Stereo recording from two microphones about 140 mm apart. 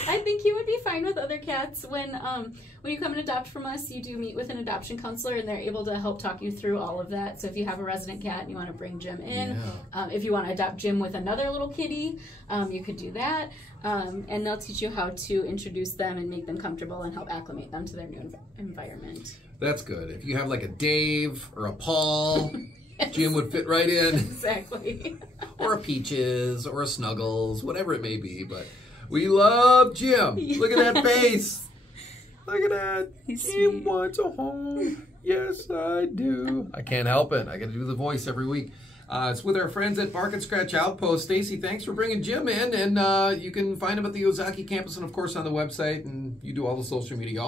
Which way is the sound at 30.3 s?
25° left (ahead or behind).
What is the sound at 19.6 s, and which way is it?
Speech, 5° right (ahead or behind).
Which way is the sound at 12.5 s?
20° left (ahead or behind).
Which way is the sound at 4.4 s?
20° left (ahead or behind).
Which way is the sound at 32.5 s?
10° left (ahead or behind).